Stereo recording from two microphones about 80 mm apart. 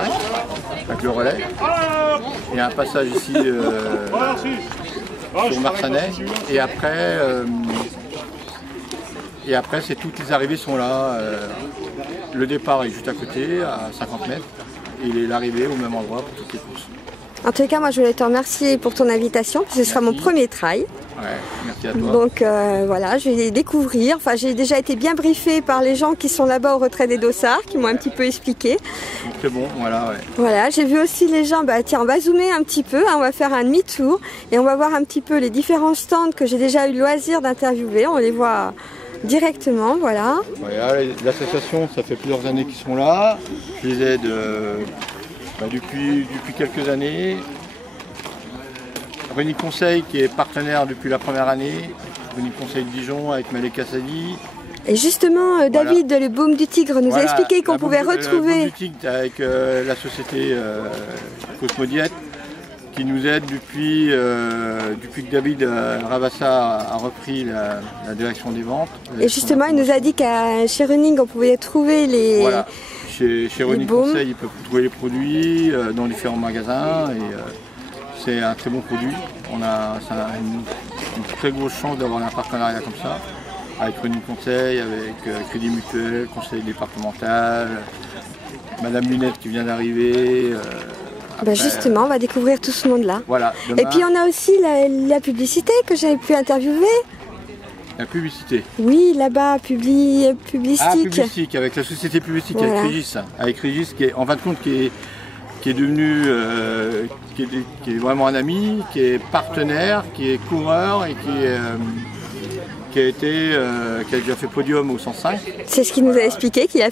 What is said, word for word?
avec le relais. Il y a un passage ici euh, sur Marsanais. Et après, euh, et après c'est toutes les arrivées sont là. Euh, le départ est juste à côté, à cinquante mètres. Et l'arrivée au même endroit pour toutes les courses. En tous les cas, moi je voulais te remercier pour ton invitation. Ce sera mon premier trail. Ouais, merci à toi. Donc euh, voilà, je vais découvrir. Enfin, j'ai déjà été bien briefée par les gens qui sont là-bas au retrait des Dossards, qui m'ont un petit peu expliqué. C'est bon, voilà, ouais. Voilà, j'ai vu aussi les gens. Bah tiens, on va zoomer un petit peu. Hein, on va faire un demi-tour et on va voir un petit peu les différents stands que j'ai déjà eu le loisir d'interviewer. On les voit directement, voilà. Voilà, l'association, ça fait plusieurs années qu'ils sont là. Je les aide euh, bah, depuis, depuis quelques années. Reni Conseil qui est partenaire depuis la première année, Reni Conseil de Dijon avec Malek Assadi. Et justement, euh, David voilà. de Le Baume du Tigre nous voilà, a expliqué qu'on pouvait retrouver... Le Baume du Tigre avec euh, la société euh, Cosmodiète qui nous aide depuis, euh, depuis que David euh, Rabassa a repris la, la direction des ventes. Et justement, il nous a dit qu'à chez Running, on pouvait trouver les... Voilà. Chez, chez Reni Conseil, ils peuvent trouver les produits euh, dans différents magasins. Et, euh, c'est un très bon produit, on a, a une, une très grosse chance d'avoir un partenariat comme ça, avec Reni Conseil, avec euh, Crédit Mutuel, Conseil départemental, Madame Lunette qui vient d'arriver. Euh, ben justement, on va découvrir tout ce monde-là. Voilà, et puis on a aussi la, la publicité que j'avais pu interviewer. La publicité. Oui, là-bas, publi, Publistique. Ah, Publistique, avec la société Publistique, voilà. avec Régis, avec Régis qui est en fin de compte qui est qui est devenu, euh, qui, est, qui est vraiment un ami, qui est partenaire, qui est coureur et qui, est, euh, qui a été, euh, qui a déjà fait podium au cent cinq. C'est ce qu'il nous a expliqué, qu'il a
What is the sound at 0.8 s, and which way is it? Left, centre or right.
Speech, centre.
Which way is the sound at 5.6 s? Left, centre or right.
Centre.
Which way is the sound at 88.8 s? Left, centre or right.
Centre.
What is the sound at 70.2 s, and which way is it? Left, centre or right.
Speech, centre.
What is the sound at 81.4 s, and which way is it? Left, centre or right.
Speech, centre.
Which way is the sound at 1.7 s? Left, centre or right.
Left.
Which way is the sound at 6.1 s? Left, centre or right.
Left.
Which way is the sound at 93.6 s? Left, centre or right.
Centre.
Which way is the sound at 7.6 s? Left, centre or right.
Left.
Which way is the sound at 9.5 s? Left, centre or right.
Centre.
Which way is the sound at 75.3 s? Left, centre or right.
Centre.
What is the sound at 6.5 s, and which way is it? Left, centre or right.
A man's voice, centre.